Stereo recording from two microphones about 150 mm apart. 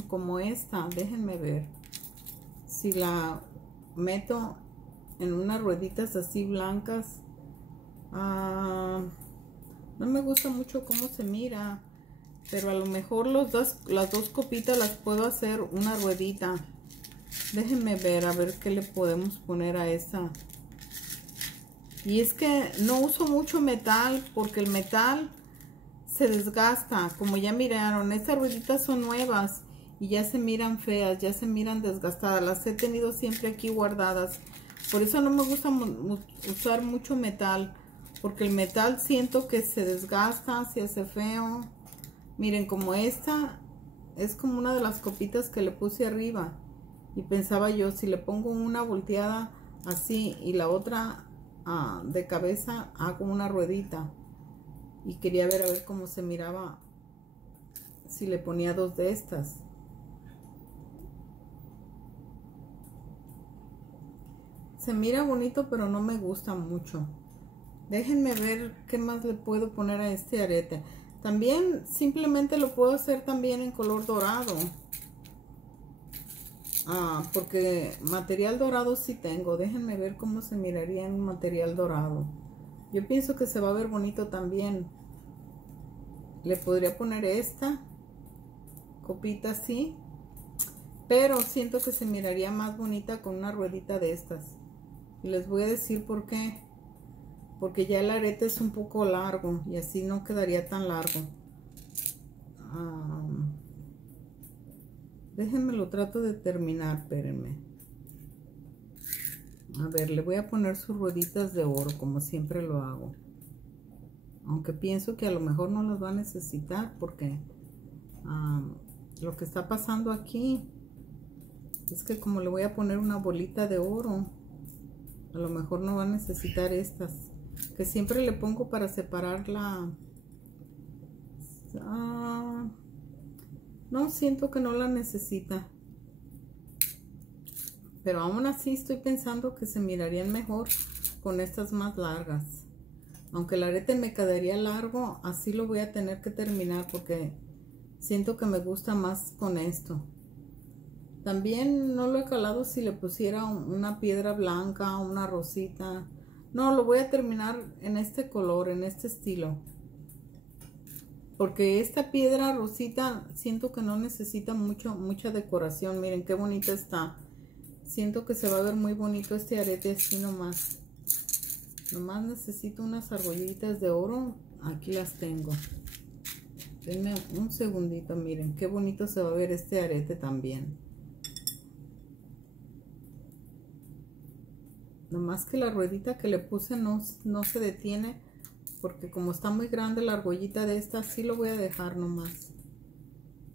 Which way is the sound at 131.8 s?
25° left (ahead or behind).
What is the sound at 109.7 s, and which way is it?
Speech, 25° left (ahead or behind).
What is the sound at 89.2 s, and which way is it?
Speech, 35° left (ahead or behind).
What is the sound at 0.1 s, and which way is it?
Speech, 35° left (ahead or behind).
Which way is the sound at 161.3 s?
30° left (ahead or behind).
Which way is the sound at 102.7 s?
30° left (ahead or behind).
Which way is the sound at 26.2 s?
40° left (ahead or behind).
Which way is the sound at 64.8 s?
25° left (ahead or behind).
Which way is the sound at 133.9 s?
25° left (ahead or behind).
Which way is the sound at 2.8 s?
35° left (ahead or behind).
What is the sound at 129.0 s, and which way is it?
Speech, 25° left (ahead or behind).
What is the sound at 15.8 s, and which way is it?
A woman's voice, 25° left (ahead or behind).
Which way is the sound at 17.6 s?
40° left (ahead or behind).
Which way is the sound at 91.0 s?
35° left (ahead or behind).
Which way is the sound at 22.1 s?
40° left (ahead or behind).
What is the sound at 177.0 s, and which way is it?
Speech, 35° left (ahead or behind).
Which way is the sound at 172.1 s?
25° left (ahead or behind).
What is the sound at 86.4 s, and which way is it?
Speech, 25° left (ahead or behind).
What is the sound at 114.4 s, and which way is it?
Speech, 30° left (ahead or behind).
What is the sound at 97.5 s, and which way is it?
Speech, 30° left (ahead or behind).